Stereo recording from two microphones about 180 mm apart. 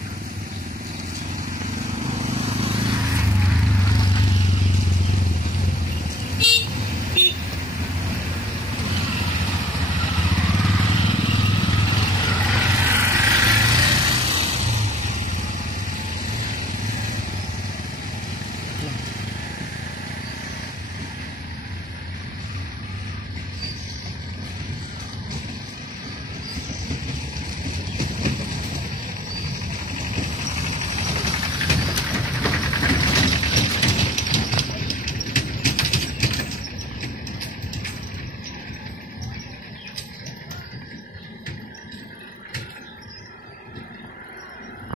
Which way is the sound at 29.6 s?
50° right (ahead or behind).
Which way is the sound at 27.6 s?
50° right (ahead or behind).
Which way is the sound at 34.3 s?
45° left (ahead or behind).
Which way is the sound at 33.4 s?
30° left (ahead or behind).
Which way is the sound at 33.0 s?
20° left (ahead or behind).